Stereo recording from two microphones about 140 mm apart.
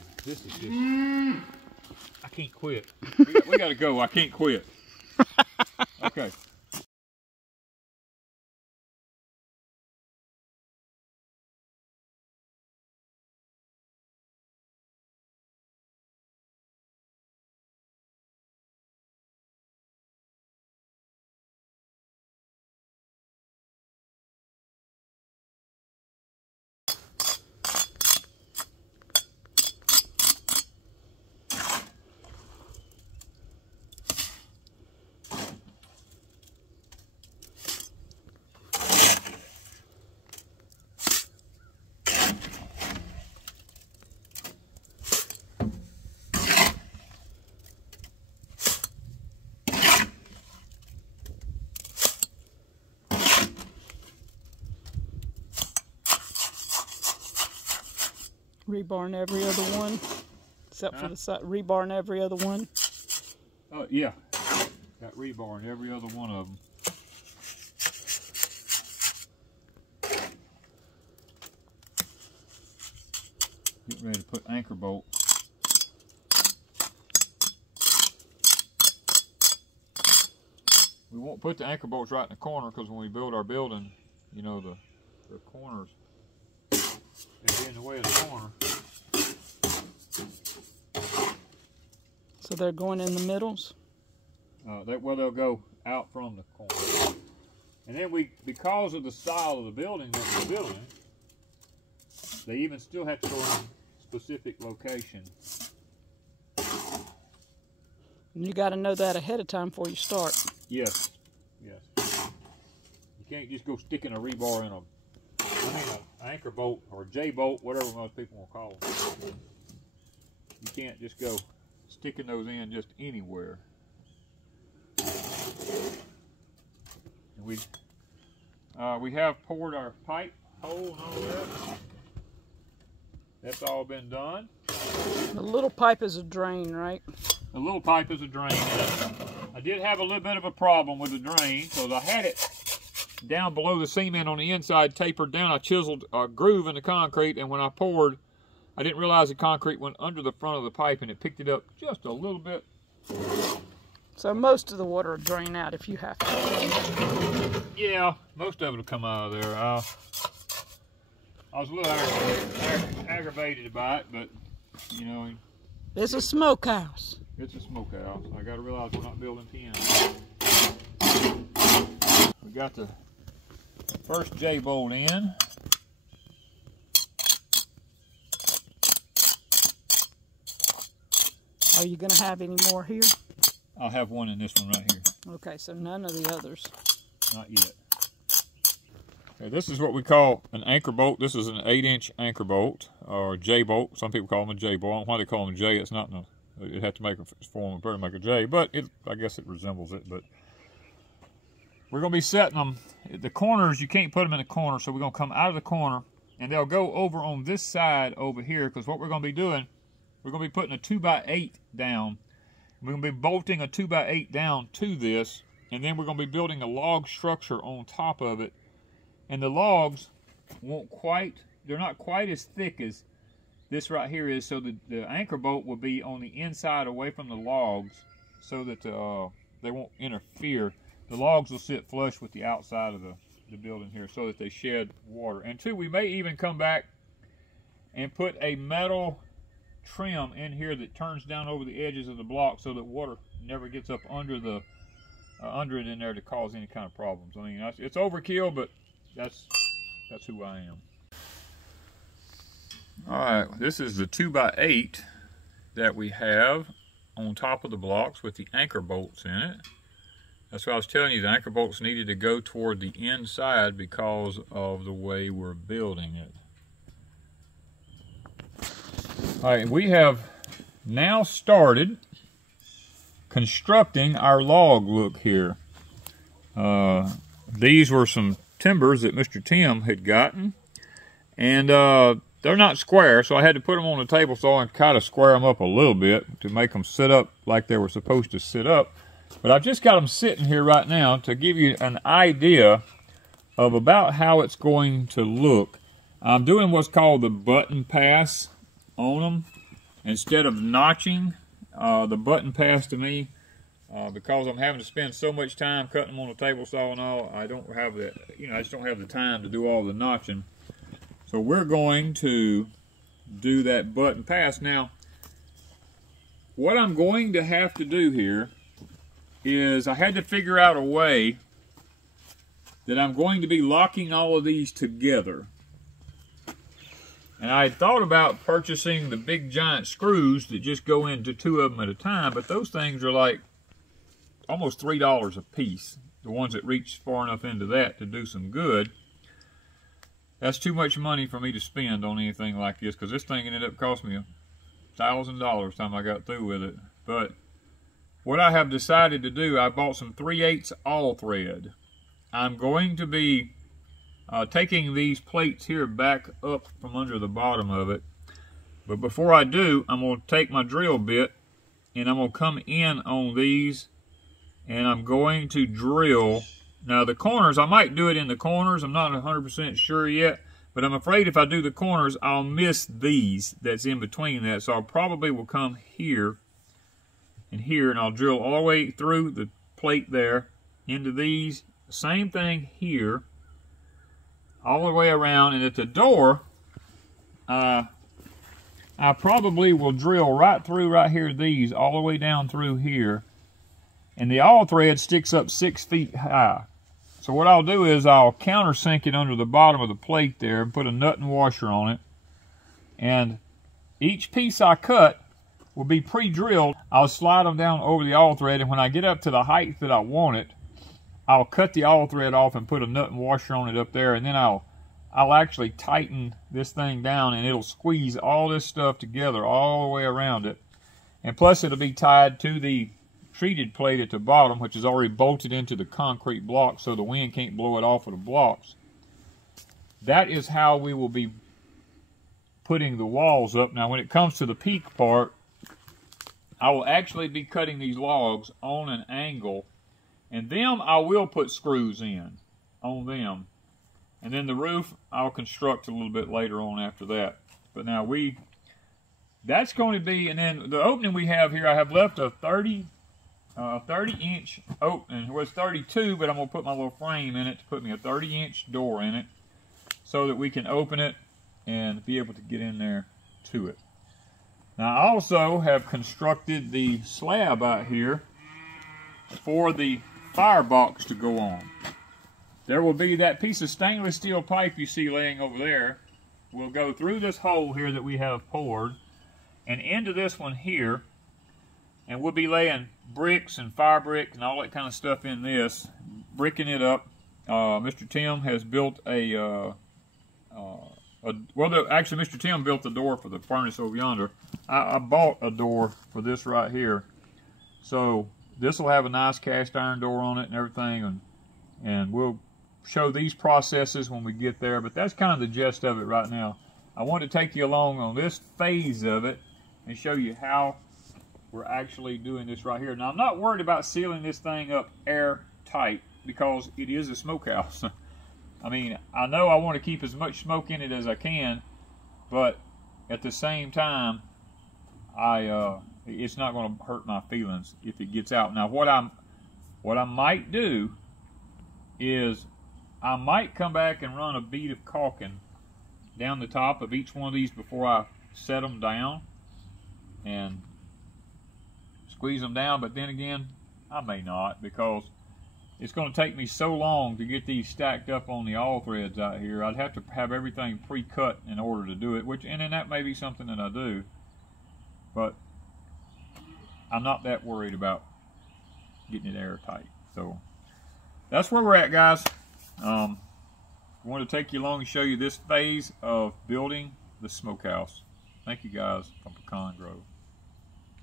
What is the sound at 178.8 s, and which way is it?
Mechanisms, 45° left (ahead or behind).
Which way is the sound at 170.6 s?
30° left (ahead or behind).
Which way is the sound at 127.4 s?
10° left (ahead or behind).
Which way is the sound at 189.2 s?
35° left (ahead or behind).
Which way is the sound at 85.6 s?
50° left (ahead or behind).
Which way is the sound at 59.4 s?
30° left (ahead or behind).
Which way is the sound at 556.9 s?
10° left (ahead or behind).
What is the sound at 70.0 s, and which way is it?
Cash register, 90° left.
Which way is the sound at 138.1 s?
20° left (ahead or behind).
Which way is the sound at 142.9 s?
15° left (ahead or behind).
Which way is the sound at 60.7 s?
Centre (ahead or behind).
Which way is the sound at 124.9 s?
20° left (ahead or behind).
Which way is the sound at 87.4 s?
25° left (ahead or behind).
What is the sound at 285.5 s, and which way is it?
Speech, 30° right (ahead or behind).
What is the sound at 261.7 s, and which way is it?
Speech, 25° left (ahead or behind).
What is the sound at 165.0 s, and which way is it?
Speech, 25° left (ahead or behind).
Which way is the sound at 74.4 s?
30° left (ahead or behind).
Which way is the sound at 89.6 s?
25° left (ahead or behind).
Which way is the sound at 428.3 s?
40° left (ahead or behind).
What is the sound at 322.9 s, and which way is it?
Speech, 40° right (ahead or behind).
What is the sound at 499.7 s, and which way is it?
Speech, 25° left (ahead or behind).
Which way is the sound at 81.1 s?
30° left (ahead or behind).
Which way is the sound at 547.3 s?
15° left (ahead or behind).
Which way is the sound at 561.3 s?
15° left (ahead or behind).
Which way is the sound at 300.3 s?
25° right (ahead or behind).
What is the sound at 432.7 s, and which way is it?
Speech, 20° left (ahead or behind).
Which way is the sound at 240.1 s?
45° left (ahead or behind).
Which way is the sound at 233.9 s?
35° left (ahead or behind).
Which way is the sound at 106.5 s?
30° left (ahead or behind).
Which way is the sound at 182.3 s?
Centre (ahead or behind).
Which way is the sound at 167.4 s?
25° left (ahead or behind).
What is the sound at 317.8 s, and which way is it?
Speech, 55° right (ahead or behind).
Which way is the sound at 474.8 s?
80° left.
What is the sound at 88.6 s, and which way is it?
Rub, 10° left (ahead or behind).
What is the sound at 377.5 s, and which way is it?
Speech, 5° left (ahead or behind).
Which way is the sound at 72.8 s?
15° left (ahead or behind).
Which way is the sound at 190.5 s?
45° left (ahead or behind).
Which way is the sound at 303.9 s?
60° right (ahead or behind).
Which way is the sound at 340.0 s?
Centre (ahead or behind).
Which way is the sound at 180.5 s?
40° left (ahead or behind).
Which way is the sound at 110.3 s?
25° left (ahead or behind).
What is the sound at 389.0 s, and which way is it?
Speech, 50° left (ahead or behind).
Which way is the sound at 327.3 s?
15° left (ahead or behind).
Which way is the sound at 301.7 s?
25° right (ahead or behind).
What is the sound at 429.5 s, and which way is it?
Speech, 30° left (ahead or behind).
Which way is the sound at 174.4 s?
30° left (ahead or behind).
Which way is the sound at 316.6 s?
90° right.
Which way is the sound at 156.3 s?
10° left (ahead or behind).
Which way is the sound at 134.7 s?
30° left (ahead or behind).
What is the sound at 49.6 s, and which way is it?
Filing, 75° left (ahead or behind).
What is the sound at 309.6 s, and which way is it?
Speech, 90° right.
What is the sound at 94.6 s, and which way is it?
Speech, 35° left (ahead or behind).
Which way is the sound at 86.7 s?
25° left (ahead or behind).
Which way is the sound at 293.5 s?
25° right (ahead or behind).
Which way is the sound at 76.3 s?
15° left (ahead or behind).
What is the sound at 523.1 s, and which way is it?
Speech, 20° left (ahead or behind).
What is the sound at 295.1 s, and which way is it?
A man's voice, 50° right (ahead or behind).